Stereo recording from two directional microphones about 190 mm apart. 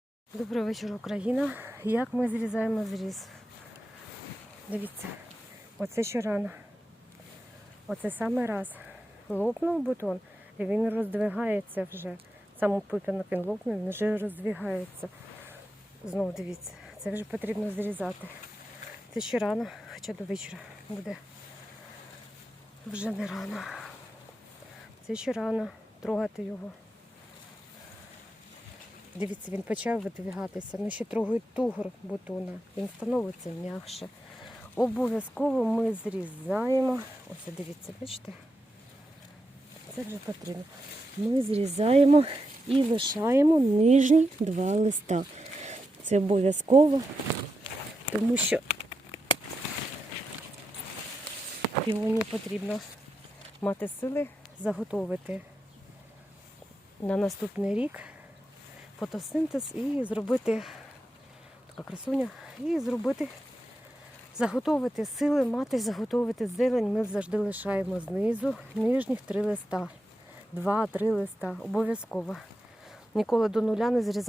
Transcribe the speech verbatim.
Добрий вечір, Україна. Як ми зрізаємо зріз? Дивіться, оце ще рано. Оце саме раз. Лопнув бутон, і він роздвигається вже. Сам пуп'янок він лопнув, він вже роздвигається. Знову дивіться, це вже потрібно зрізати. Це ще рано, хоча до вечора буде. Вже не рано. Це ще рано трогати його. Дивіться, він почав видвигатися. Ну, ще трогають тугор бутона. Він становиться м'якше. Обов'язково ми зрізаємо. Ось, дивіться, бачите? Це вже потрібно. Ми зрізаємо і лишаємо нижні два листа. Це обов'язково, тому що піоні потрібно мати сили заготовити на наступний рік фотосинтез і зробити така красуня, і зробити, заготовити сили, мати, заготовити зелень. Ми завжди лишаємо знизу нижніх три листа. Два-три листа. Обов'язково. Ніколи до нуля не зрізаємо.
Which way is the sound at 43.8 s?
40° right (ahead or behind).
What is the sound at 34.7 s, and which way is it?
Speech, 5° left (ahead or behind).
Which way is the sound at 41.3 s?
30° right (ahead or behind).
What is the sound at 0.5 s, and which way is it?
Speech, centre (ahead or behind).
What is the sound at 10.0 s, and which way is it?
Speech, 5° left (ahead or behind).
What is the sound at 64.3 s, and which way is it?
Speech, 5° right (ahead or behind).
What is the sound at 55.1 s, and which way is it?
Speech, 10° right (ahead or behind).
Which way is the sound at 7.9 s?
10° right (ahead or behind).